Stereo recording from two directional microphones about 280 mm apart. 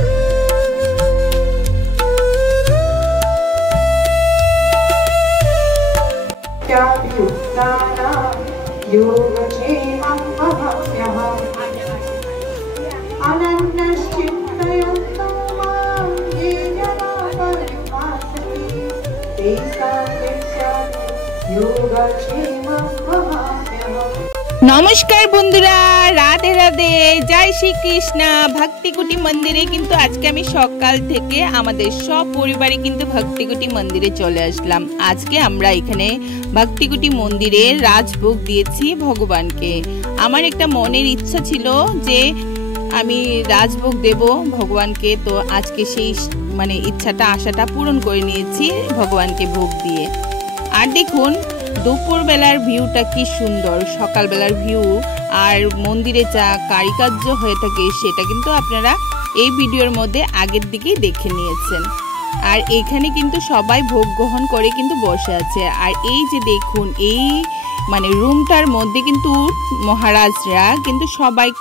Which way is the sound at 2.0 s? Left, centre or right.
Centre.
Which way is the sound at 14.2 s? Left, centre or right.
Centre.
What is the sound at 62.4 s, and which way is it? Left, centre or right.
Speech, left.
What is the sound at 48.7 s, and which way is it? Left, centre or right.
Speech, left.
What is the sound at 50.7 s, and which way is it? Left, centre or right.
Speech, left.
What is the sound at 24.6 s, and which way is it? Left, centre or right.
Speech, left.